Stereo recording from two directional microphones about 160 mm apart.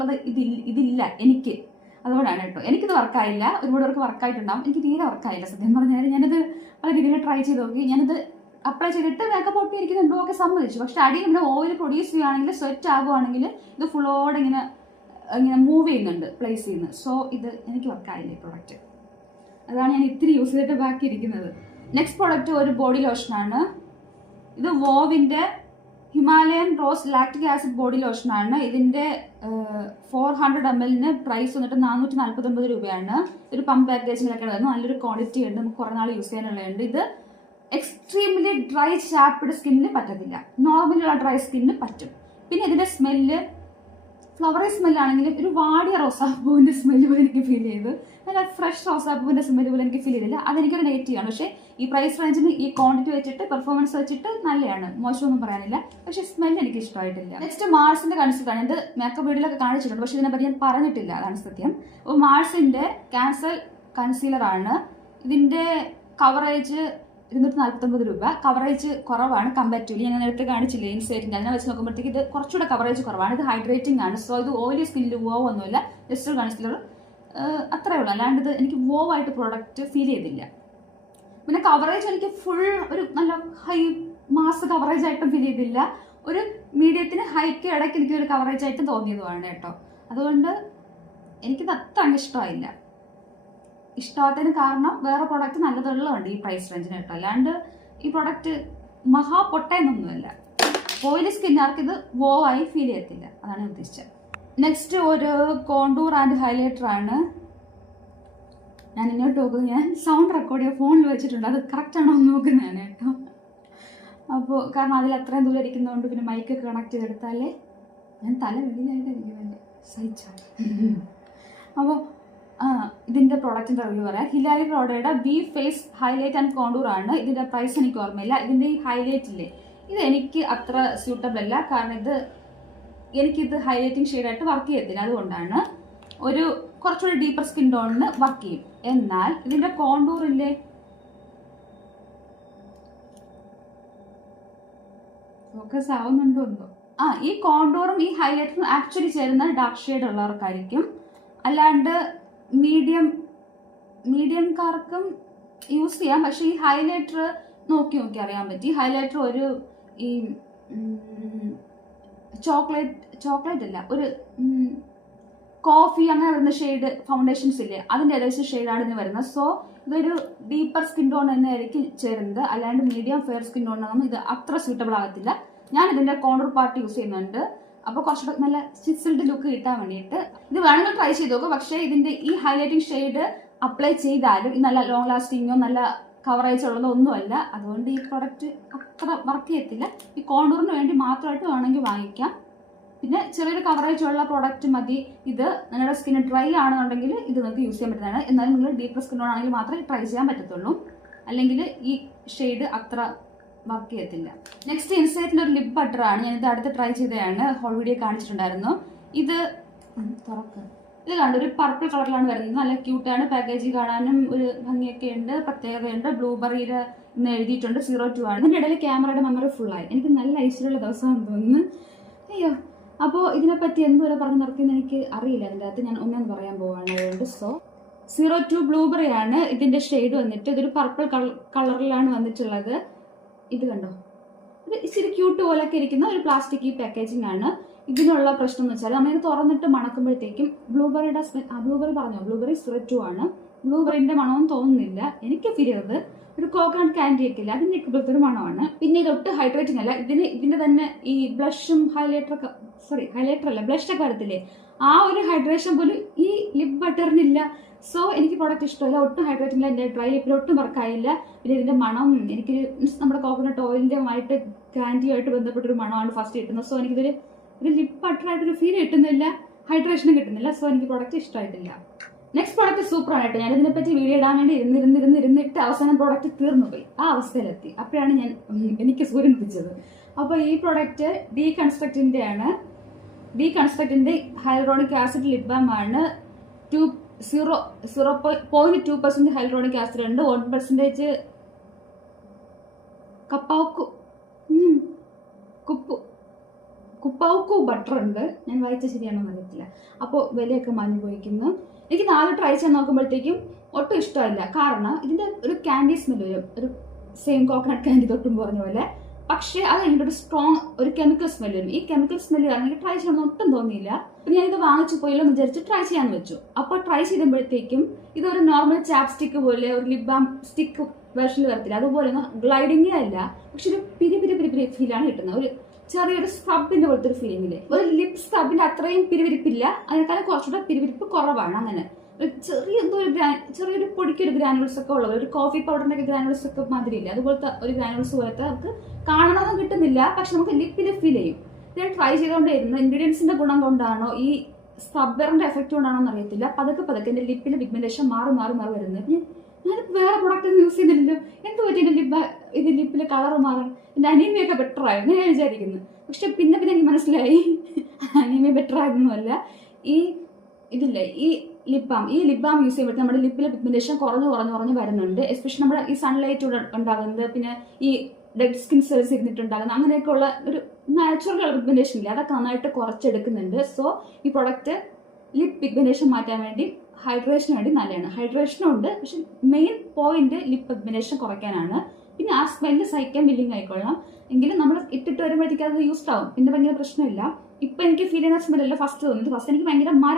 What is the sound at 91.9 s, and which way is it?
A woman's voice, 30° right (ahead or behind).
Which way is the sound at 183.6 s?
25° right (ahead or behind).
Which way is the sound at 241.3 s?
40° right (ahead or behind).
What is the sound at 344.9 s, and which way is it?
A woman's voice, 40° right (ahead or behind).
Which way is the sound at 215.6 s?
25° right (ahead or behind).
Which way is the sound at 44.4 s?
25° right (ahead or behind).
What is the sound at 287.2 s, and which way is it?
A woman's voice, 40° right (ahead or behind).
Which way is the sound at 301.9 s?
40° right (ahead or behind).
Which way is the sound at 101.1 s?
25° right (ahead or behind).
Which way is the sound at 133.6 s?
25° right (ahead or behind).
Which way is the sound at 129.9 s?
25° right (ahead or behind).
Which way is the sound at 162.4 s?
25° right (ahead or behind).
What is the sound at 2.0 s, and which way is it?
A woman's voice, 30° right (ahead or behind).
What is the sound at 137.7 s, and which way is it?
A woman's voice, 25° right (ahead or behind).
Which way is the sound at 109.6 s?
25° right (ahead or behind).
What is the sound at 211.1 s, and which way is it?
A woman's voice, 30° right (ahead or behind).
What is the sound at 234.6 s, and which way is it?
A woman's voice, 40° right (ahead or behind).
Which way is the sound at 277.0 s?
35° right (ahead or behind).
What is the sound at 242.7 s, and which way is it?
A woman's voice, 40° right (ahead or behind).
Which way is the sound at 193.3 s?
25° right (ahead or behind).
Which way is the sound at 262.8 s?
35° right (ahead or behind).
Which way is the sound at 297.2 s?
40° right (ahead or behind).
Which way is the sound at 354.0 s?
35° right (ahead or behind).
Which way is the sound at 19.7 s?
30° right (ahead or behind).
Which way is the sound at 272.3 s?
35° right (ahead or behind).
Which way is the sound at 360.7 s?
40° right (ahead or behind).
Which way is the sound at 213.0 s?
35° right (ahead or behind).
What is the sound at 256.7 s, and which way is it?
A woman's voice, 35° right (ahead or behind).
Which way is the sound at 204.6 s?
25° right (ahead or behind).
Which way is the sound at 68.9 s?
30° right (ahead or behind).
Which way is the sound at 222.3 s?
40° right (ahead or behind).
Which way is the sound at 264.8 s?
35° right (ahead or behind).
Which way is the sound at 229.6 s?
40° right (ahead or behind).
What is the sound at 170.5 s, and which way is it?
A woman's voice, 25° right (ahead or behind).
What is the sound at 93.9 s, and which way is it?
A woman's voice, 30° right (ahead or behind).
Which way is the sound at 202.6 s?
25° right (ahead or behind).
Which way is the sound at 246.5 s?
35° right (ahead or behind).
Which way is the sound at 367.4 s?
35° right (ahead or behind).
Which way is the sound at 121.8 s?
20° right (ahead or behind).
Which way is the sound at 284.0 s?
40° right (ahead or behind).